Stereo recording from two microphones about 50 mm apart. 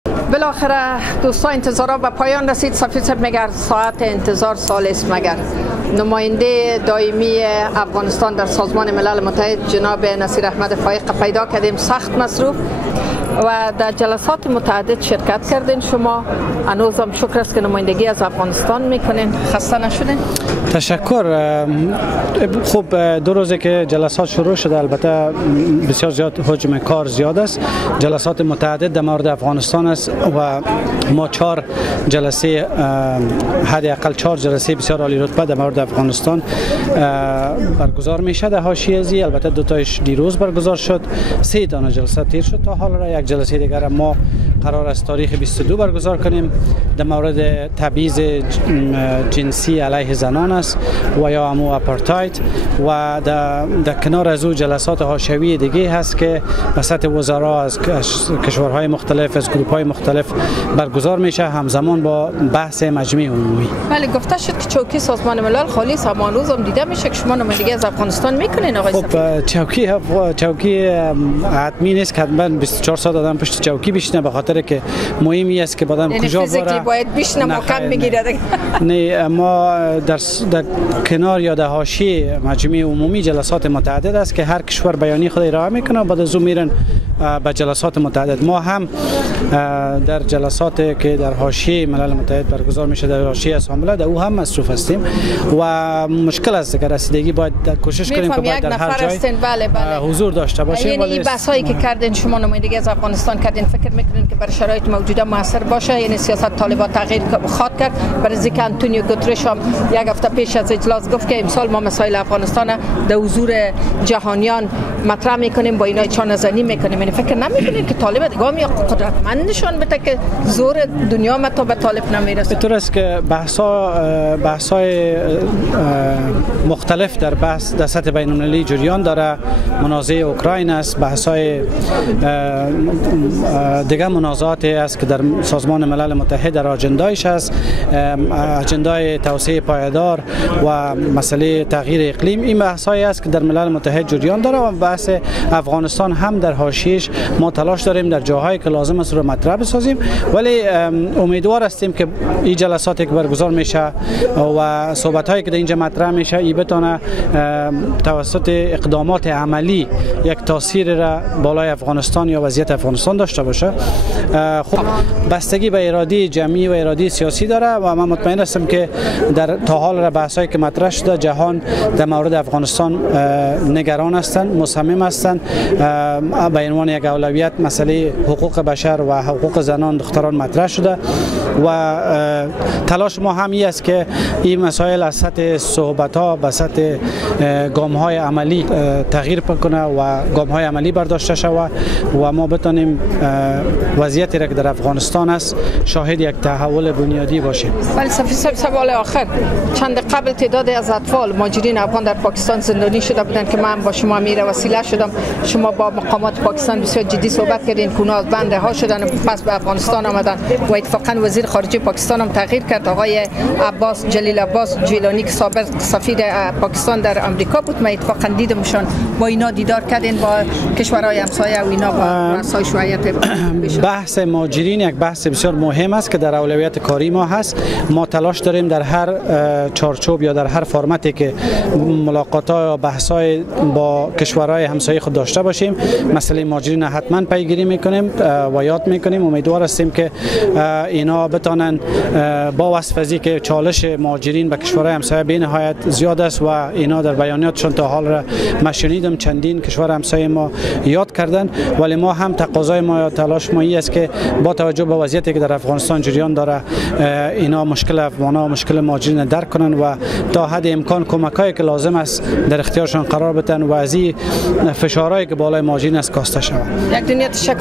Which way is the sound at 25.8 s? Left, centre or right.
Left.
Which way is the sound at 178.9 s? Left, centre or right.
Centre.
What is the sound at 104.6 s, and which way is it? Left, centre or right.
Speech, centre.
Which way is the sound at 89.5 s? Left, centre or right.
Centre.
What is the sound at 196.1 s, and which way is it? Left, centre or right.
A man's voice, right.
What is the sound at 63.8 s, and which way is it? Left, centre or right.
Speech, centre.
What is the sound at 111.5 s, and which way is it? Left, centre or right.
Speech, centre.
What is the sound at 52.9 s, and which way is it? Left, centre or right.
Speech, centre.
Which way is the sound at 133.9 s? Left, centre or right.
Centre.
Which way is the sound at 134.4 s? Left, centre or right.
Centre.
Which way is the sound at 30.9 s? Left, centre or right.
Centre.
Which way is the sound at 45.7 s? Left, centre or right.
Centre.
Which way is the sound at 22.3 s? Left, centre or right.
Centre.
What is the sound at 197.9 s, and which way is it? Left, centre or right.
A man's voice, centre.